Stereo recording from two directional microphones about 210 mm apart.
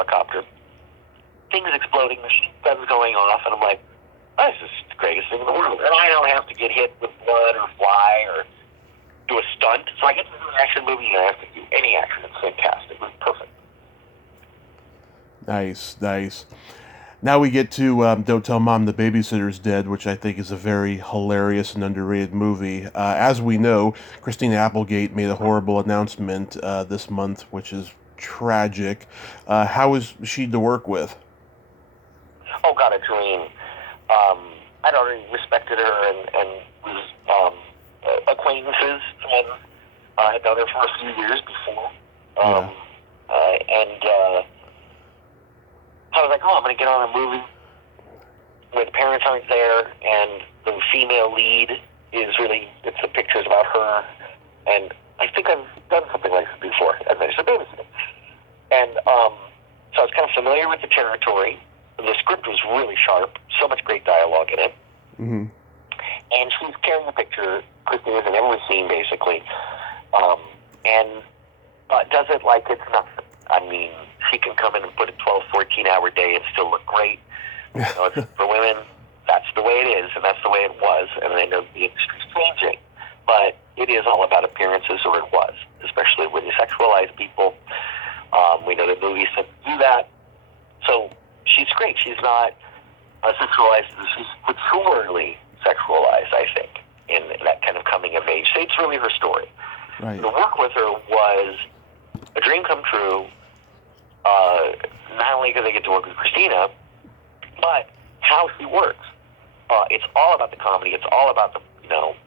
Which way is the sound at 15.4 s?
5° left (ahead or behind).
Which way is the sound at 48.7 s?
20° right (ahead or behind).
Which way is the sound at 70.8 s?
20° right (ahead or behind).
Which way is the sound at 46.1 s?
20° right (ahead or behind).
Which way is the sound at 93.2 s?
20° right (ahead or behind).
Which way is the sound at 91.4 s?
25° right (ahead or behind).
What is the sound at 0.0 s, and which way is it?
Speech, 20° right (ahead or behind).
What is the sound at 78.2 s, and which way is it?
Speech, 20° right (ahead or behind).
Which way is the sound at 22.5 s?
Centre (ahead or behind).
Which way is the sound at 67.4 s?
20° right (ahead or behind).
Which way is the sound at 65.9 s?
20° right (ahead or behind).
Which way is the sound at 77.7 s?
Centre (ahead or behind).